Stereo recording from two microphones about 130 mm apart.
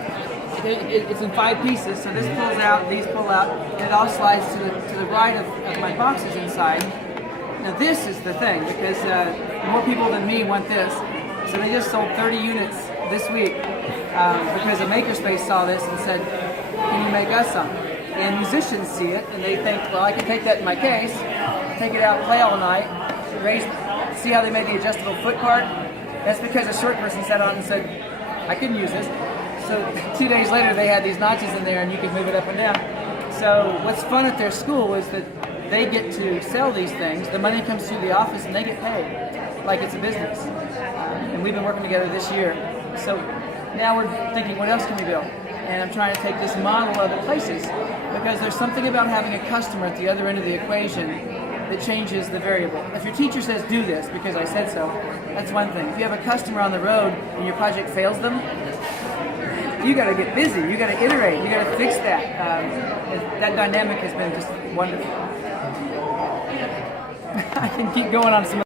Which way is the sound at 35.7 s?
30° left (ahead or behind).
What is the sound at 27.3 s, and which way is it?
A woman's voice, 20° left (ahead or behind).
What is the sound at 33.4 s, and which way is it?
A woman's voice, 30° left (ahead or behind).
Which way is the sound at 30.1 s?
30° left (ahead or behind).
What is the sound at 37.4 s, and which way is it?
A woman's voice, 30° left (ahead or behind).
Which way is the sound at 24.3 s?
20° left (ahead or behind).